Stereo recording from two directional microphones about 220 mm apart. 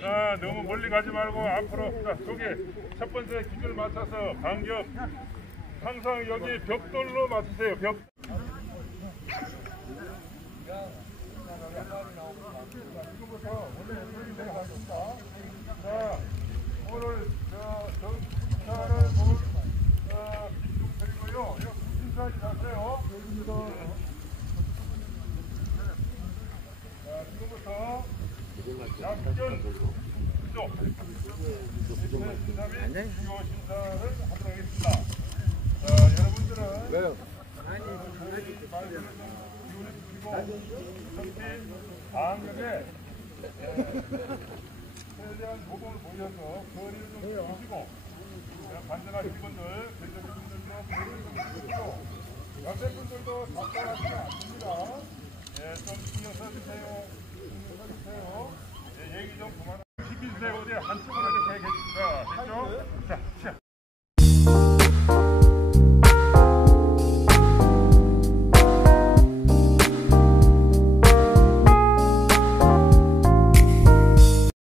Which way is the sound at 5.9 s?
5° left (ahead or behind).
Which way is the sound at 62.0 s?
Centre (ahead or behind).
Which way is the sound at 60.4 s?
5° left (ahead or behind).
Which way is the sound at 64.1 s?
Centre (ahead or behind).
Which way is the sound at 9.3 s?
30° left (ahead or behind).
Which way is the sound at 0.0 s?
5° left (ahead or behind).